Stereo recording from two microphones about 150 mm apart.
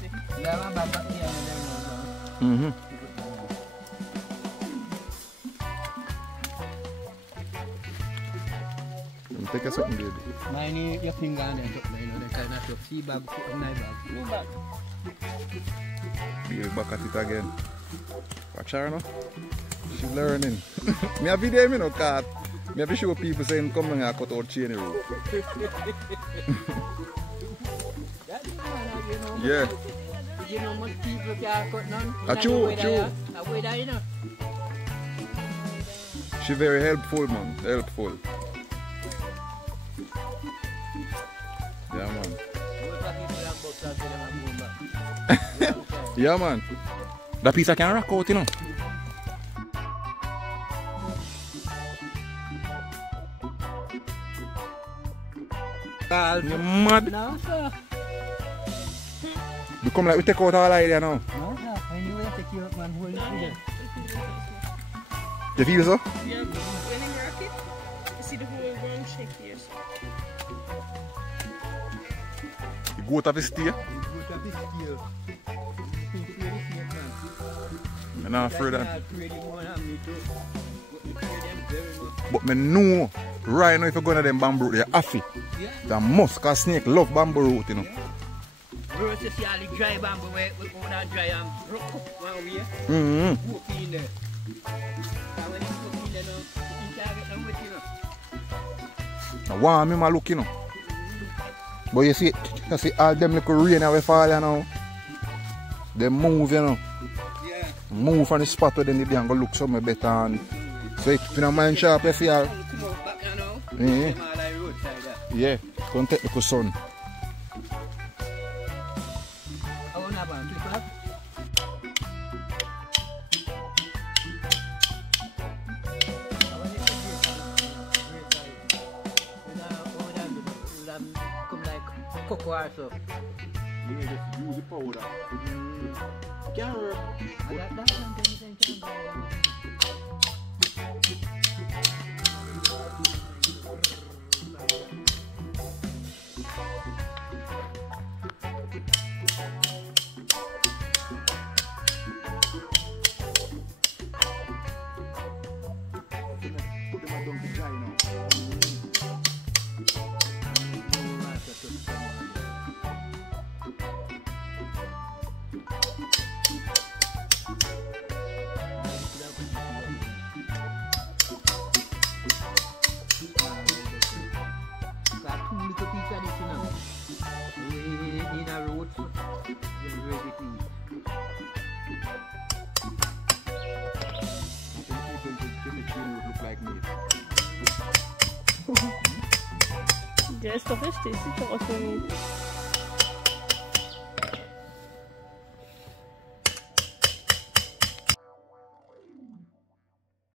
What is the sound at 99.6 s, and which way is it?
Speech, 10° right (ahead or behind).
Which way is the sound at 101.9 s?
5° right (ahead or behind).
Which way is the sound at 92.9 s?
15° right (ahead or behind).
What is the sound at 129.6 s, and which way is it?
Music, centre (ahead or behind).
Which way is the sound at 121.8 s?
Centre (ahead or behind).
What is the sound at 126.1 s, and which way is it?
Music, centre (ahead or behind).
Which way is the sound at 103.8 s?
10° right (ahead or behind).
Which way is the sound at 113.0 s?
65° right (ahead or behind).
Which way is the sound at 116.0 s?
45° right (ahead or behind).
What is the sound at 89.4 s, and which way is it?
Music, 55° right (ahead or behind).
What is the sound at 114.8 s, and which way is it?
Music, centre (ahead or behind).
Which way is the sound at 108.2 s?
30° right (ahead or behind).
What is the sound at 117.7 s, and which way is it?
Music, centre (ahead or behind).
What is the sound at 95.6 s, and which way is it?
Speech, centre (ahead or behind).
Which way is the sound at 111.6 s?
30° right (ahead or behind).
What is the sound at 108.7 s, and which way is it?
Speech, 15° right (ahead or behind).